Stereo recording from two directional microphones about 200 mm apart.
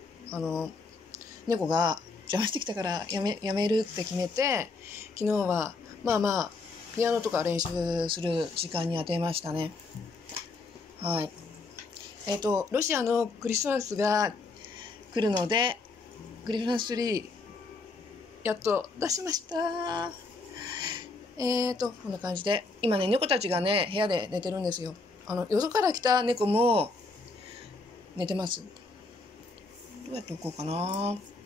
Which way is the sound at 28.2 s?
25° right (ahead or behind).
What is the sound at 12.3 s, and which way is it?
Speech, 20° right (ahead or behind).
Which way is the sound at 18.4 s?
15° right (ahead or behind).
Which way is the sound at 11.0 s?
25° right (ahead or behind).